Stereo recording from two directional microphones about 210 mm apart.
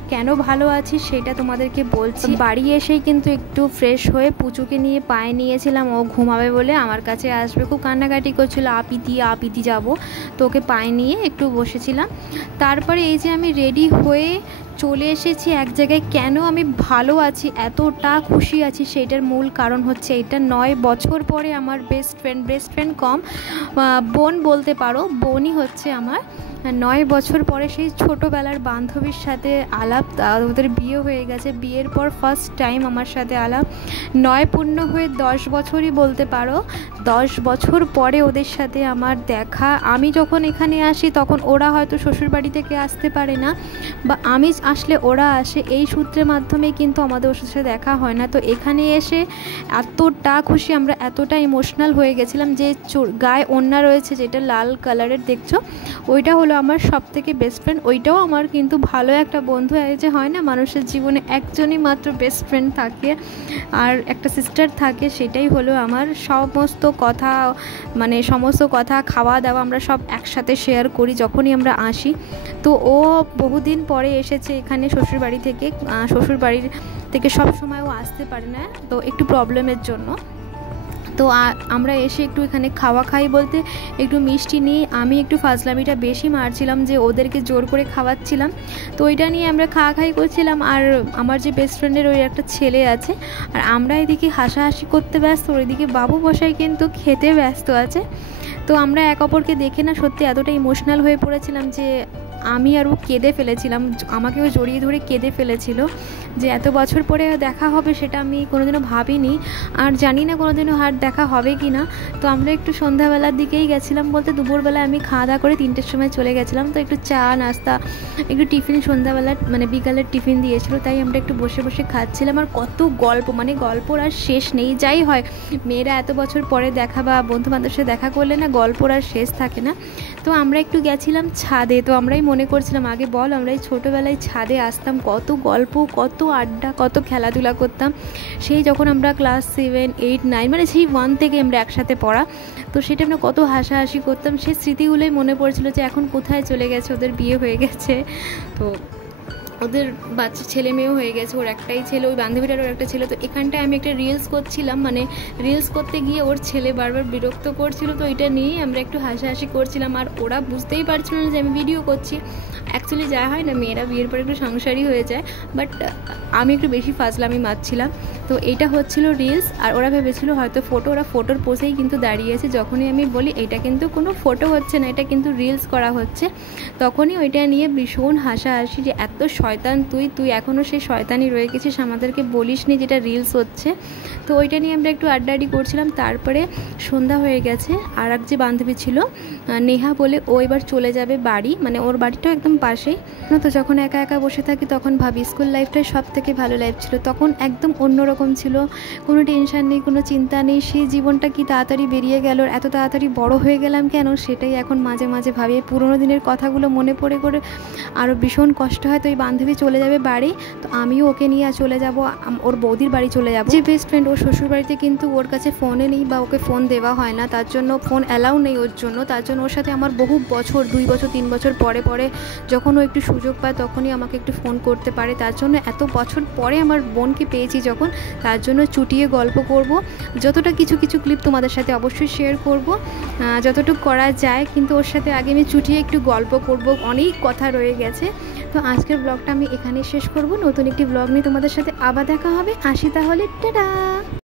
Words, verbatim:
কেন ভালো আছি সেটা তোমাদেরকে বলছি। বাড়ি এসেই কিন্তু একটু ফ্রেশ হয়ে পুচুকে নিয়ে পায়ে নিয়েছিলাম, ও ঘুমাবে বলে আমার কাছে আসবে, খুব কান্নাকাটি করছিল, আপিতি আপিতি যাব, তো ওকে পায়ে নিয়ে একটু বসেছিলাম। তারপরে এই যে আমি রেডি হয়ে চলে এসেছি এক জায়গায়। কেন আমি ভালো আছি, এতটা খুশি আছি, সেটার মূল কারণ হচ্ছে এটা নয় বছর পরে আমার বেস্ট ফ্রেন্ড, বেস্ট ফ্রেন্ড কম বোন বলতে পারো, বোনই হচ্ছে আমার। নয় বছর পরে সেই ছোটোবেলার বান্ধবীর সাথে আলাপ, ওদের বিয়ে হয়ে গেছে, বিয়ের পর ফার্স্ট টাইম আমার সাথে আলাপ। নয় পূর্ণ হয়ে দশ বছরই বলতে পারো, দশ বছর পরে ওদের সাথে আমার দেখা। আমি যখন এখানে আসি তখন ওরা হয়তো শ্বশুরবাড়ি থেকে আসতে পারে না, বা আমি আসলে ওরা আসে, এই সূত্রের মাধ্যমে কিন্তু আমাদের ওর সাথে দেখা হয় না। তো এখানে এসে এতটা খুশি, আমরা এতটা ইমোশনাল হয়ে গেছিলাম। যে গায়ে ওড়না রয়েছে যেটা লাল কালারের দেখছো, ওইটা হলো আমার সব থেকে বেস্ট ফ্রেন্ড। ওইটাও আমার কিন্তু ভালো একটা বন্ধু, যে হয় না মানুষের জীবনে একজনই মাত্র বেস্ট ফ্রেন্ড থাকে আর একটা সিস্টার থাকে, সেটাই হলো আমার। সমস্ত কথা মানে সমস্ত কথা খাওয়া দাওয়া আমরা সব একসাথে শেয়ার করি যখনই আমরা আসি। তো ও বহুদিন পরে এসেছে এখানে শ্বশুরবাড়ি থেকে, শ্বশুরবাড়ির থেকে সব সময় ও আসতে পারে না, তো একটু প্রবলেমের জন্য। তো আমরা এসে একটু এখানে খাওয়া খাই বলতে একটু মিষ্টি নিয়ে আমি একটু ফাজলামিটা বেশি মারছিলাম, যে ওদেরকে জোর করে খাওয়াচ্ছিলাম। তো ওইটা নিয়ে আমরা খাওয়া খাই করছিলাম, আর আমার যে বেস্ট ফ্রেন্ডের ওই একটা ছেলে আছে, আর আমরা এদিকে হাসাহাসি করতে ব্যস্ত, ওইদিকে বাবু বসাই কিন্তু খেতে ব্যস্ত আছে। তো আমরা এক অপরকে দেখে না সত্যি এতটা ইমোশনাল হয়ে পড়েছিলাম যে আমি আর ও কেঁদে ফেলেছিলাম, আমাকেও জড়িয়ে ধরে কেঁদে ফেলেছিল, যে এত বছর পরে দেখা হবে সেটা আমি কোনোদিনও ভাবিনি, আর জানি না কোনোদিনও আর দেখা হবে কি না। তো আমরা একটু সন্ধ্যাবেলার দিকেই গেছিলাম, বলতে দুপুরবেলায় আমি খাওয়া দাওয়া করে তিনটের সময় চলে গেছিলাম। তো একটু চা নাস্তা একটু টিফিন সন্ধ্যাবেলার মানে বিকালের টিফিন দিয়েছিল, তাই আমরা একটু বসে বসে খাচ্ছিলাম। আর কত গল্প, মানে গল্পর আর শেষ নেই। যাই হয় মেয়েরা এত বছর পরে দেখা বা বন্ধুবান্ধবের সাথে দেখা করলে না গল্পর আর শেষ থাকে না। তো আমরা একটু গেছিলাম ছাদে, তো আমরাই মনে করছিলাম আগে বল আমরা এই ছোটোবেলায় ছাদে আসতাম, কত গল্প, কত আড্ডা, কত খেলাধুলা করতাম। সেই যখন আমরা ক্লাস সেভেন এইট নাইন মানে সেই ওয়ান থেকে আমরা একসাথে পড়া, তো সেটা আমরা কত হাসাহাসি করতাম, সেই স্মৃতিগুলোই মনে পড়ছিল যে এখন কোথায় চলে গেছে, ওদের বিয়ে হয়ে গেছে, তো ওদের বাচ্চা ছেলে মেয়েও হয়ে গেছে, ওর একটাই ছেলে, ওই বান্ধবীটারও একটা ছিল। তো এখানটায় আমি একটা রিলস করছিলাম, মানে রিলস করতে গিয়ে ওর ছেলে বারবার বিরক্ত করছিল, তো এটা নিয়েই আমরা একটু হাসাহাসি করছিলাম। আর ওরা বুঝতেই পারছিল না যে আমি ভিডিও করছি। অ্যাকচুয়ালি যা হয় না, মেয়েরা বিয়ের পরে একটু সংসারই হয়ে যায়, বাট আমি একটু বেশি ফাজলামি মারছিলাম। তো এটা হচ্ছিল রিলস, আর ওরা ভেবেছিল হয়তো ফটো, ওরা ফটোর পোজেই কিন্তু দাঁড়িয়েছে। যখনই আমি বলি এটা কিন্তু কোনো ফটো হচ্ছে না, এটা কিন্তু রিলস করা হচ্ছে, তখনই ওইটা নিয়ে ভীষণ হাসাহাসি, যে এত শয়তান তুই তুই এখনও সেই শয়তানি রয়ে গেছিস, আমাদেরকে বলিস নি যেটা রিলস হচ্ছে। তো ওইটা নিয়ে আমরা একটু আড্ডাআড্ডি করছিলাম। তারপরে সন্ধ্যা হয়ে গেছে, আর এক যে বান্ধবী ছিল নেহা বলে, ও এবার চলে যাবে বাড়ি, মানে ওর বাড়িটাও একদম পাশেই। তো যখন একা একা বসে থাকি তখন ভাবি স্কুল লাইফটাই সব থেকে ভালো লাইফ ছিল, তখন একদম অন্যরকম ছিল, কোনো টেনশন নেই, কোনো চিন্তা নেই। সেই জীবনটা কি তাড়াতাড়ি বেরিয়ে গেল, এত তাড়াতাড়ি বড় হয়ে গেলাম কেন, সেটাই এখন মাঝে মাঝে ভাবি। পুরোনো দিনের কথাগুলো মনে পড়ে করে আরও ভীষণ কষ্ট হয়। তো এই বান্ধবী চলে যাবে বাড়ি, তো আমিও ওকে নিয়ে চলে যাব ওর বৌদির বাড়ি চলে যাব। যে বেস্ট ফ্রেন্ড ওর শ্বশুর বাড়িতে কিন্তু ওর কাছে ফোনে নেই, বা ওকে ফোন দেওয়া হয় না, তার জন্য ফোন অ্যালাউ নেই ওর জন্য। তার জন্য ওর সাথে আমার বহু বছর, দুই বছর তিন বছর পরে পরে যখন ও একটু সুযোগ পায় তখনই আমাকে একটু ফোন করতে পারে। তার জন্য এত বছর পরে আমার বোনকে পেয়েছি যখন, তার জন্য চুটিয়ে গল্প করব, যতটা কিছু কিছু ক্লিপ তোমাদের সাথে অবশ্যই শেয়ার করব যতটুকু করা যায়, কিন্তু ওর সাথে আগে আমি চুটিয়ে একটু গল্প করব, অনেক কথা রয়ে গেছে। তো আজকের ব্লগটা আমি এখানে শেষ করব, নতুন একটি ব্লগ নিয়ে তোমাদের সাথে আবার দেখা হবে। আসি তাহলে, টাটা।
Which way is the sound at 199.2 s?
55° right (ahead or behind).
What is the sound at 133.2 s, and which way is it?
A woman's voice, 45° right (ahead or behind).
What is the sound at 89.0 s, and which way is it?
Speech, 50° right (ahead or behind).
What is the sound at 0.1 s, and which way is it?
A woman's voice, 50° right (ahead or behind).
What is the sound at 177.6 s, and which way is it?
A woman's voice, 50° right (ahead or behind).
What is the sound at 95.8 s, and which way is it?
Speech, 50° right (ahead or behind).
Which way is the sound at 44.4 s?
50° right (ahead or behind).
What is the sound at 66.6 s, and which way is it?
A woman's voice, 50° right (ahead or behind).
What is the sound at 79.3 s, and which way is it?
A woman's voice, 50° right (ahead or behind).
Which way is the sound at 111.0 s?
50° right (ahead or behind).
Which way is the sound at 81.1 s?
50° right (ahead or behind).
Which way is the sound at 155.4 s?
50° right (ahead or behind).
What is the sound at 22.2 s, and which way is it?
A woman's voice, 50° right (ahead or behind).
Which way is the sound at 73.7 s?
50° right (ahead or behind).